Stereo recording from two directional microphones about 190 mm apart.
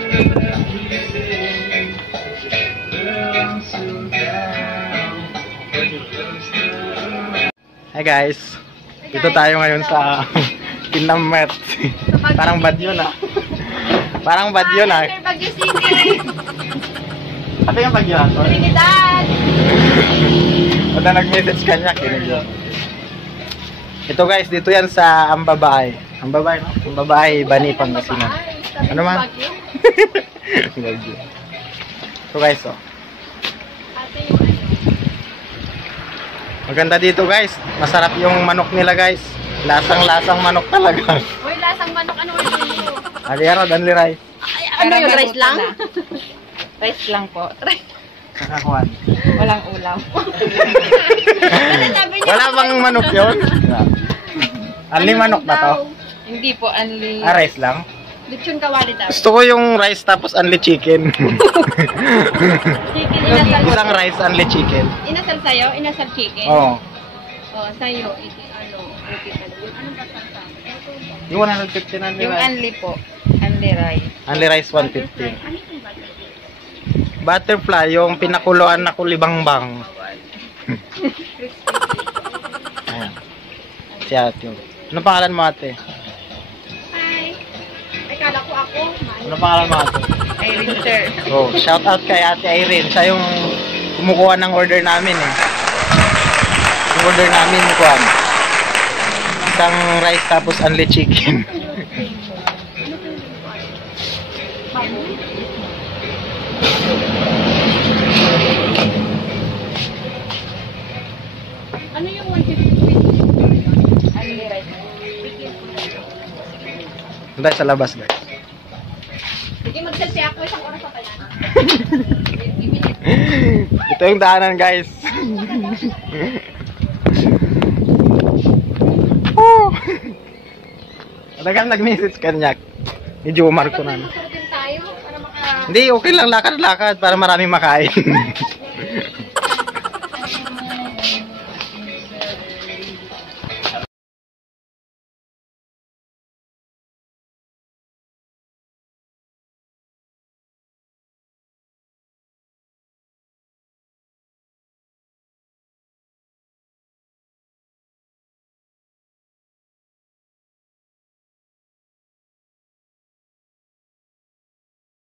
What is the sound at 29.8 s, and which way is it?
Speech, centre (ahead or behind).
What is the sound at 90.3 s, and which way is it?
Speech, 15° right (ahead or behind).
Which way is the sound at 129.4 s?
5° left (ahead or behind).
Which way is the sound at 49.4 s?
30° right (ahead or behind).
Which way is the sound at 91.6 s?
10° left (ahead or behind).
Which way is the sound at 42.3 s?
Centre (ahead or behind).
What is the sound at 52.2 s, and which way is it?
A man's voice, centre (ahead or behind).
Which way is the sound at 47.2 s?
30° right (ahead or behind).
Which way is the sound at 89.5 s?
Centre (ahead or behind).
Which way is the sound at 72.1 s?
20° right (ahead or behind).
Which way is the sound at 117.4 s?
5° left (ahead or behind).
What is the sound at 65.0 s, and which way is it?
A woman's voice, 35° right (ahead or behind).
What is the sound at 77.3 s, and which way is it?
Speech, centre (ahead or behind).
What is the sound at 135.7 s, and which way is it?
A man's voice, centre (ahead or behind).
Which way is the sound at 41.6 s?
15° right (ahead or behind).